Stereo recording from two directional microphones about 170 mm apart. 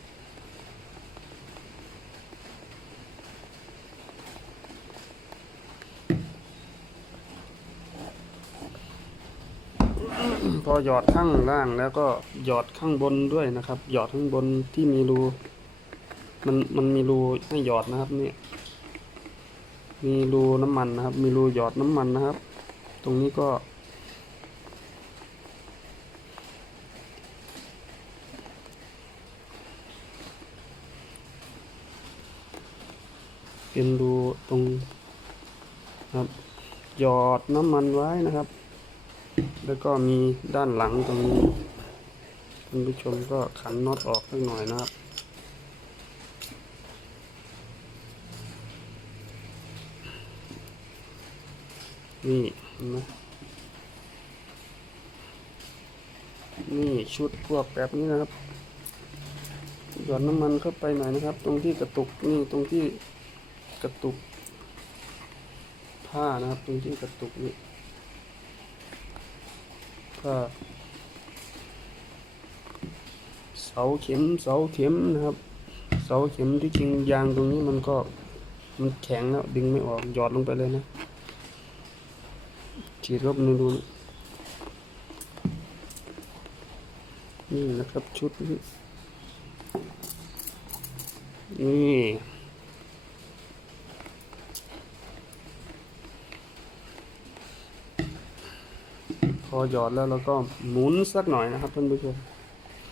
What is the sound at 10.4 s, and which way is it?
Speech, 5° left (ahead or behind).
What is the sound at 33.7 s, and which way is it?
Speech, 10° left (ahead or behind).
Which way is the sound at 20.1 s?
5° left (ahead or behind).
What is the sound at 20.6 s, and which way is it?
Speech, 10° left (ahead or behind).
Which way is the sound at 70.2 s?
10° left (ahead or behind).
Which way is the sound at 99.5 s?
5° left (ahead or behind).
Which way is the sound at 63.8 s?
10° left (ahead or behind).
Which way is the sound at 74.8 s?
Centre (ahead or behind).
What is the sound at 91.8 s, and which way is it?
Speech, 5° right (ahead or behind).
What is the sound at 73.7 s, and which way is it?
Speech, 10° left (ahead or behind).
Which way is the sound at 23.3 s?
5° left (ahead or behind).